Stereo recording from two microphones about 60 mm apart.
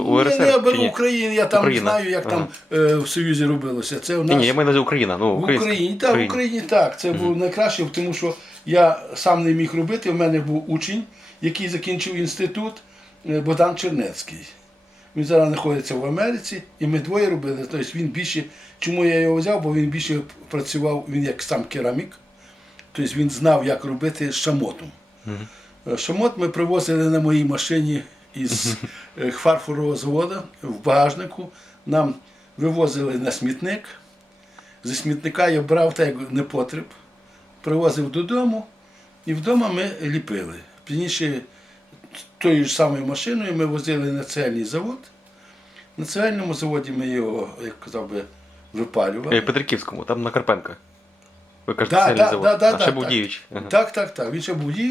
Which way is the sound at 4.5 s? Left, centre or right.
Centre.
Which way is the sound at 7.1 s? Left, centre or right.
Centre.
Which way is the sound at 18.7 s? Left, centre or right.
Centre.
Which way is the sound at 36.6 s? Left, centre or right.
Centre.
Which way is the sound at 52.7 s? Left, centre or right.
Centre.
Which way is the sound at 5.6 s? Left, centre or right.
Centre.